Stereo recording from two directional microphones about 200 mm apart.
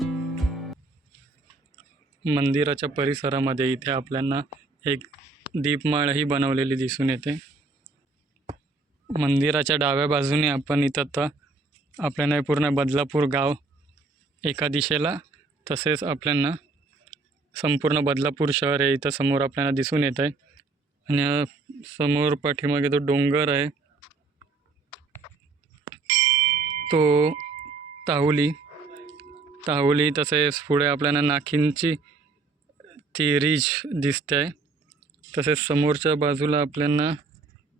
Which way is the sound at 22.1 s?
15° right (ahead or behind).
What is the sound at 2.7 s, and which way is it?
Speech, 20° right (ahead or behind).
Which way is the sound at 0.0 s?
Centre (ahead or behind).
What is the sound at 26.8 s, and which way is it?
Speech, 25° right (ahead or behind).